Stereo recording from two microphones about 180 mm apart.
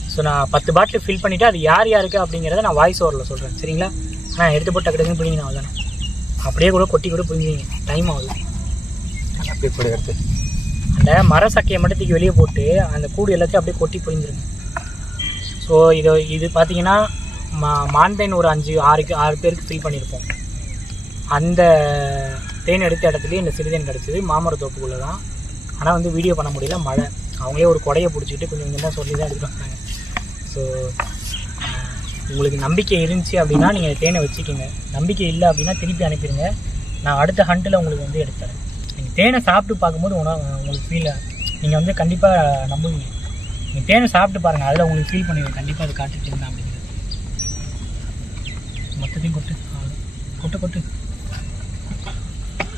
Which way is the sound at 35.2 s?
5° right (ahead or behind).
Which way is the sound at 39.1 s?
5° right (ahead or behind).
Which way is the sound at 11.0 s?
Centre (ahead or behind).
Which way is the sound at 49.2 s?
Centre (ahead or behind).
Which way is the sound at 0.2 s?
Centre (ahead or behind).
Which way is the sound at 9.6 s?
20° left (ahead or behind).